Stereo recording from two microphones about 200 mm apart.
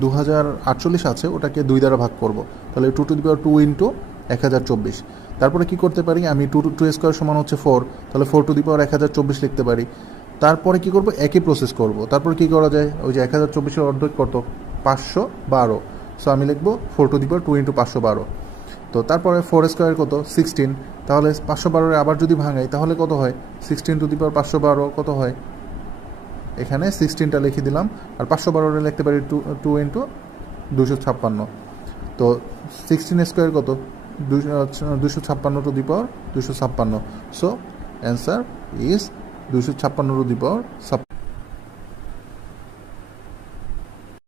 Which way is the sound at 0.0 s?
15° right (ahead or behind).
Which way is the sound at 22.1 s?
15° right (ahead or behind).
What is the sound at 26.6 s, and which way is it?
Speech, 15° right (ahead or behind).